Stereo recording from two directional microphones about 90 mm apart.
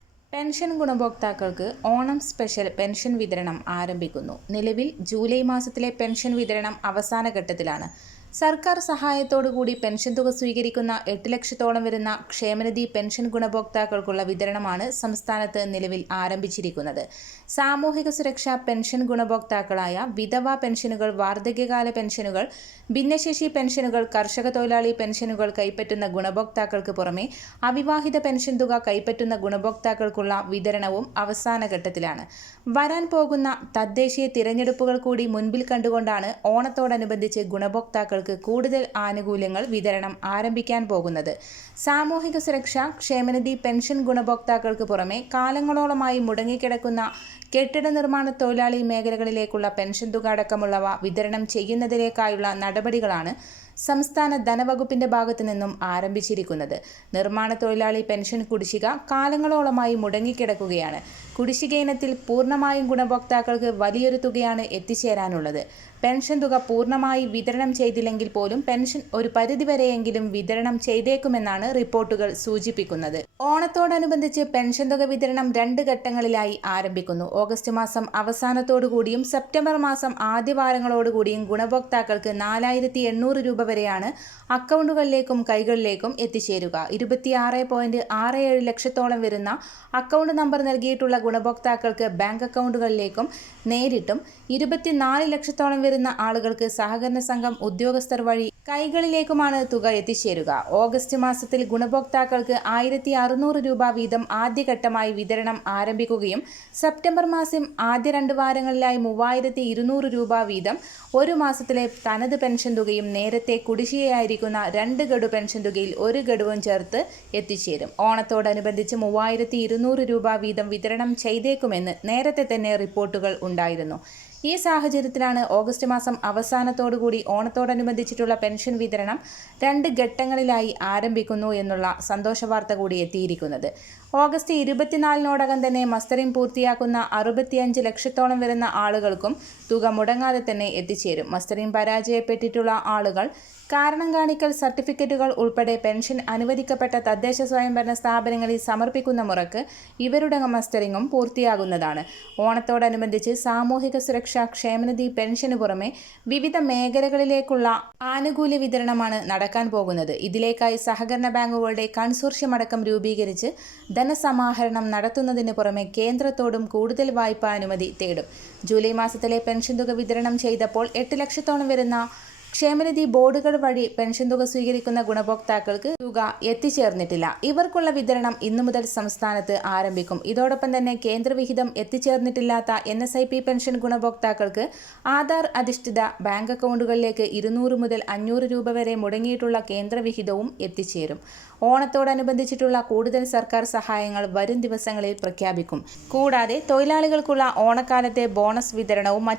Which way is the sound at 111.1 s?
25° right (ahead or behind).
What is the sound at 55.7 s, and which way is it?
A woman's voice, 40° right (ahead or behind).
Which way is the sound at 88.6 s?
25° right (ahead or behind).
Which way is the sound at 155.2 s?
25° right (ahead or behind).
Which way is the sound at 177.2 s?
25° right (ahead or behind).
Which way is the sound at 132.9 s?
25° right (ahead or behind).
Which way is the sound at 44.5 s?
30° right (ahead or behind).